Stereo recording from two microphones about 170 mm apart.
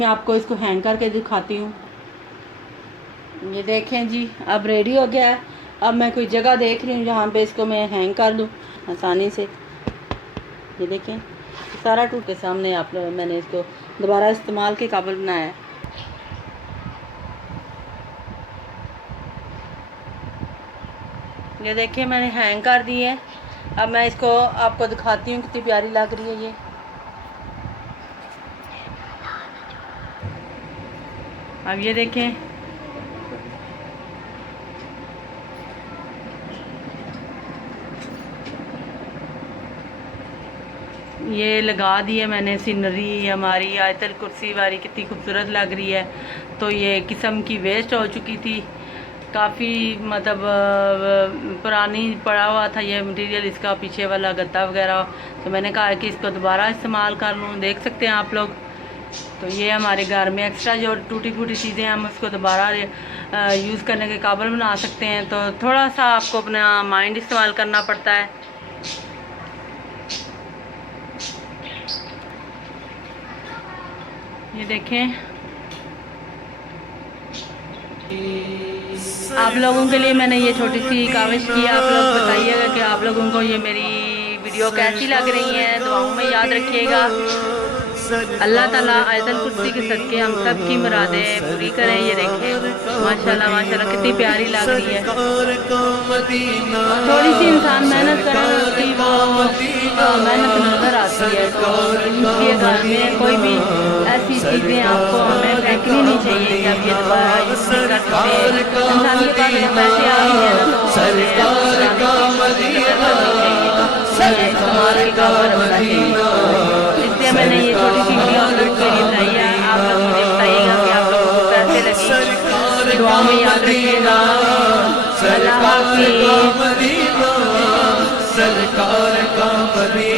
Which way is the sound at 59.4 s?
5° left (ahead or behind).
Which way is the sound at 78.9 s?
Centre (ahead or behind).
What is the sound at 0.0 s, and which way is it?
A woman's voice, 40° right (ahead or behind).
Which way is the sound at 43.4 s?
10° left (ahead or behind).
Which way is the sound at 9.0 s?
15° right (ahead or behind).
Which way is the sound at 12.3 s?
25° right (ahead or behind).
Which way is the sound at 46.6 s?
5° left (ahead or behind).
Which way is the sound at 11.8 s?
15° right (ahead or behind).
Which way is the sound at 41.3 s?
5° left (ahead or behind).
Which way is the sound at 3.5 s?
15° right (ahead or behind).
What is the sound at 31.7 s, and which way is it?
Speech, 10° left (ahead or behind).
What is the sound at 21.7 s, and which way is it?
A woman's voice, 35° right (ahead or behind).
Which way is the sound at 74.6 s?
5° left (ahead or behind).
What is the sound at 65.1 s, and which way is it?
A man's voice, 10° left (ahead or behind).